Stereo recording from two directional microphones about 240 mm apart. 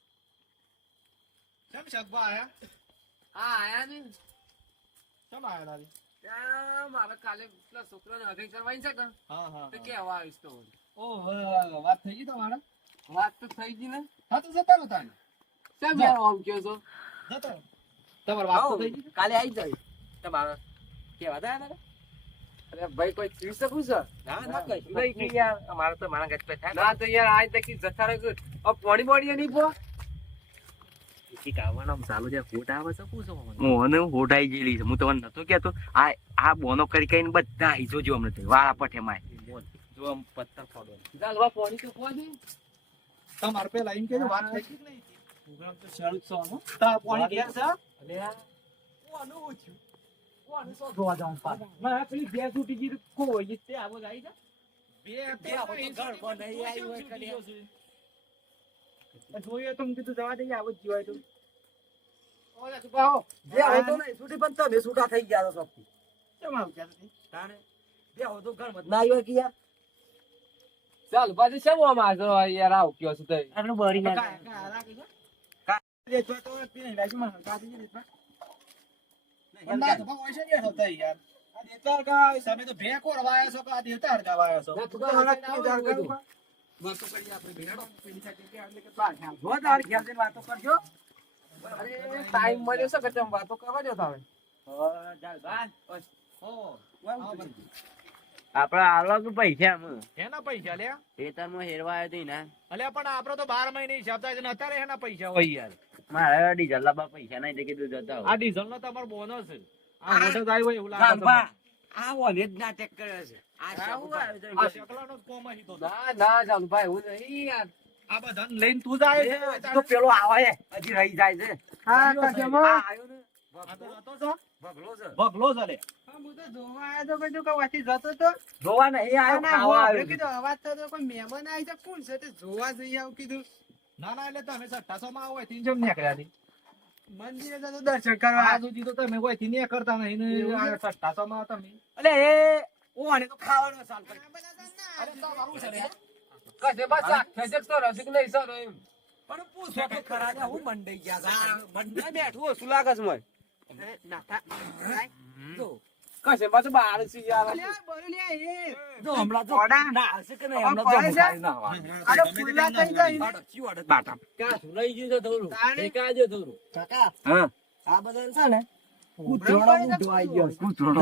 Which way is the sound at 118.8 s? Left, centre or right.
Right.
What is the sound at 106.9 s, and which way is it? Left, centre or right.
Speech, centre.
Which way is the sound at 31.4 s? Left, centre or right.
Centre.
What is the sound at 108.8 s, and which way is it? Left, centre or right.
Speech, centre.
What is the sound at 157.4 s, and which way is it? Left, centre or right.
A man's voice, centre.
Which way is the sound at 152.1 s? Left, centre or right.
Centre.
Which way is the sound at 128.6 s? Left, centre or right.
Centre.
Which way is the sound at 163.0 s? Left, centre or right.
Centre.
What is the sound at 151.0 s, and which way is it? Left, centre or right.
Speech, right.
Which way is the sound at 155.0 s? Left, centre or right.
Centre.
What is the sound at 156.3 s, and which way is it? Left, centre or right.
Speech, left.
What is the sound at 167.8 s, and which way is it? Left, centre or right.
Speech, right.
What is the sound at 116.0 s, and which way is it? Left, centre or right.
Speech, left.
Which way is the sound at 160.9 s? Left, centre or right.
Centre.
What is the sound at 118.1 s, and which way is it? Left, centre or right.
Speech, centre.